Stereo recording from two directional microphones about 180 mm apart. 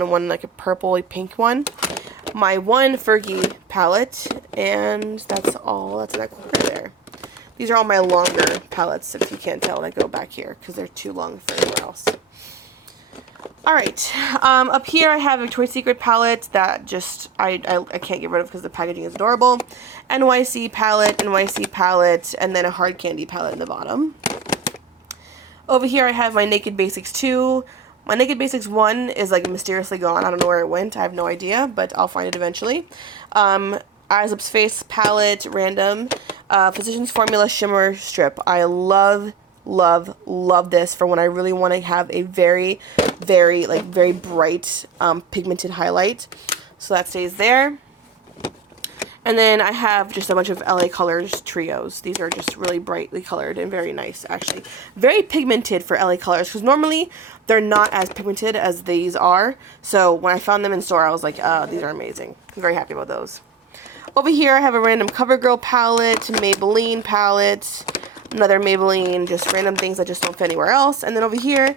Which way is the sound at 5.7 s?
30° right (ahead or behind).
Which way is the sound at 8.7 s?
20° right (ahead or behind).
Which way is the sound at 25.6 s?
20° right (ahead or behind).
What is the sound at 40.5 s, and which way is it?
Speech, 20° right (ahead or behind).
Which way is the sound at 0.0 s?
10° right (ahead or behind).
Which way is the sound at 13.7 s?
20° right (ahead or behind).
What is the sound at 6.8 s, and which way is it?
Typing, 20° right (ahead or behind).